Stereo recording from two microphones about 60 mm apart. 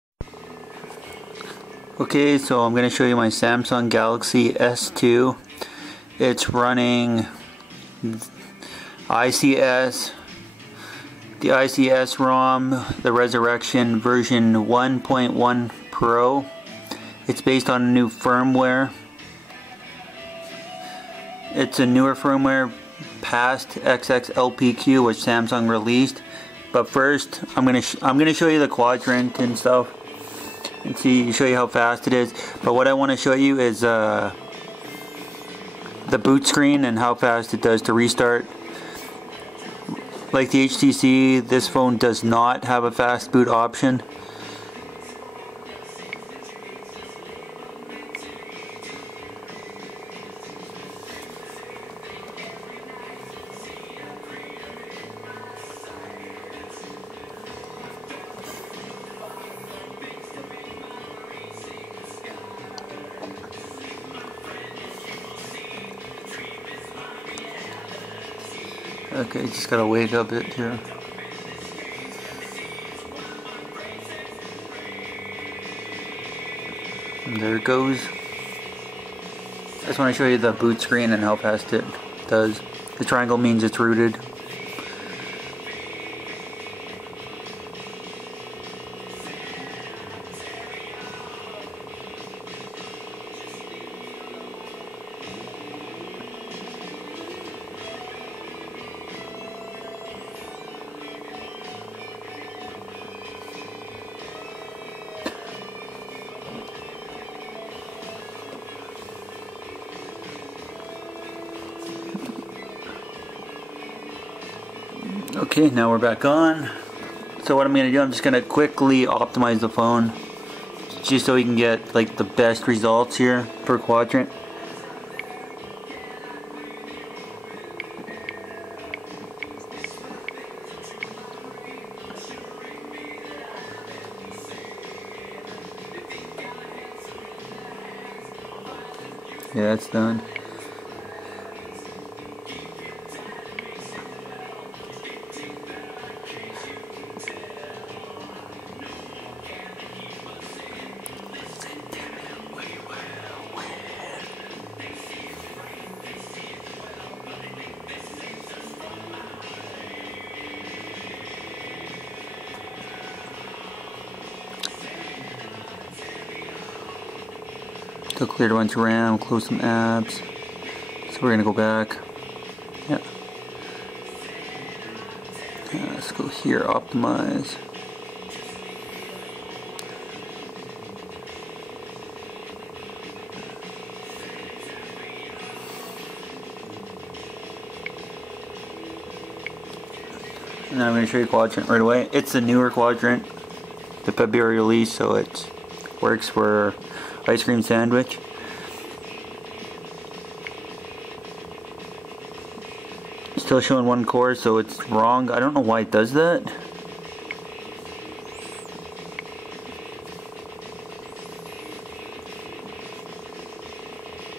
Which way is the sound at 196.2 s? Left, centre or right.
Right.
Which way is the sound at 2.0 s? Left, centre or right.
Centre.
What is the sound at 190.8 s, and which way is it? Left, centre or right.
Speech, centre.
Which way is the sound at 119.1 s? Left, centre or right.
Centre.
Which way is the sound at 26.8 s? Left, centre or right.
Centre.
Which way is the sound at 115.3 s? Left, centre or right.
Right.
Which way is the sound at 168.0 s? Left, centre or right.
Centre.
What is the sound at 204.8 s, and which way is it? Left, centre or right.
Speech, right.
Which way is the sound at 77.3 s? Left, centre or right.
Centre.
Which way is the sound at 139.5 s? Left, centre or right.
Centre.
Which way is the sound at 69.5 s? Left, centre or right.
Centre.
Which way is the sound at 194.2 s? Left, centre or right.
Centre.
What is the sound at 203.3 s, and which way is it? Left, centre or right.
Speech, right.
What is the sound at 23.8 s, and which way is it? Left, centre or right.
Speech, centre.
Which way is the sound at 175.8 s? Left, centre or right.
Centre.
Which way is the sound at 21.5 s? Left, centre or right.
Centre.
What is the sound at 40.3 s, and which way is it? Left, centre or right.
Speech, centre.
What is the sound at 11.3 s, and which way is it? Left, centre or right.
Speech, centre.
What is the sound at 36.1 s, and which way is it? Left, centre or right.
Speech, centre.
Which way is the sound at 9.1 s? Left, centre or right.
Centre.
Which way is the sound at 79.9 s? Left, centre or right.
Centre.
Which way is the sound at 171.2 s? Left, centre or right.
Centre.